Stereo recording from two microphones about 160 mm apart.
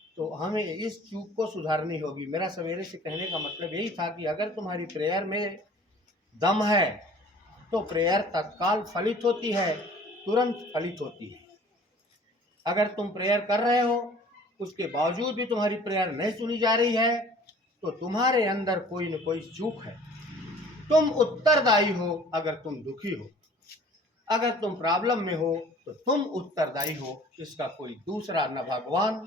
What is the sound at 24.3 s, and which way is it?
A man's voice, 25° right (ahead or behind).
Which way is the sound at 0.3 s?
25° right (ahead or behind).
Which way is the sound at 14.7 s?
25° right (ahead or behind).